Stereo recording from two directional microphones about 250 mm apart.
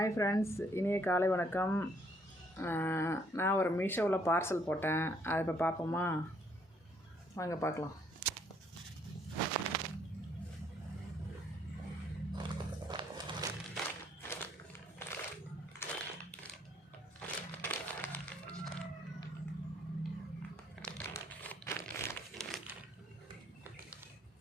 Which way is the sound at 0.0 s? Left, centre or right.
Centre.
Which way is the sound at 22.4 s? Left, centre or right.
Centre.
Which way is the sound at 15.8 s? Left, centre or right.
Centre.